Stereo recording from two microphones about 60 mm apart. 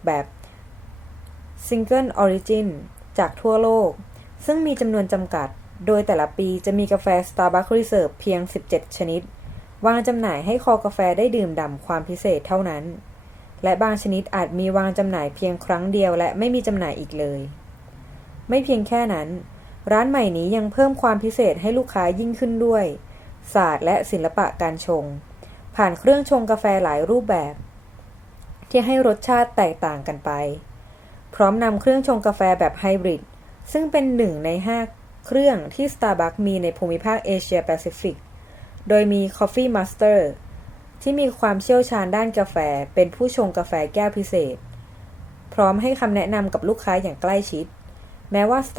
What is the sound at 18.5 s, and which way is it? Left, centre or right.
A woman's voice, right.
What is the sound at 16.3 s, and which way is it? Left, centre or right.
A woman's voice, right.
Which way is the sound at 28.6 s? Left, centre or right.
Right.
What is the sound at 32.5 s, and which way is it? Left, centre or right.
A woman's voice, right.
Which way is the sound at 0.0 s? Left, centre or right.
Right.